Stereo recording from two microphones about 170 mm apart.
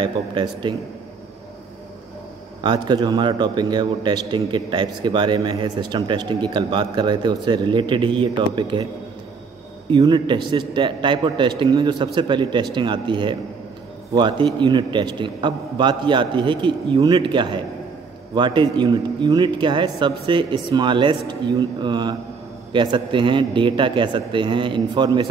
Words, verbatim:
Type of testing. आज का जो हमारा टॉपिक है वो टेस्टिंग के टाइप्स के बारे में है। सिस्टम टेस्टिंग की कल बात कर रहे थे, उससे रिलेटेड ही ये टॉपिक है। Unit test type of testing में जो सबसे पहली टेस्टिंग आती है वो आती है यूनिट टेस्टिंग। अब बात ये आती है कि यूनिट क्या है, व्हाट इज़ यूनिट। यूनिट क्या है? सबसे स्मॉलेस्ट कह सकते हैं, डेटा कह सकते हैं, इंफॉर्मेशन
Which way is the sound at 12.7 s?
25° right (ahead or behind).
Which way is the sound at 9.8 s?
25° right (ahead or behind).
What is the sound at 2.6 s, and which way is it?
A man's voice, 25° right (ahead or behind).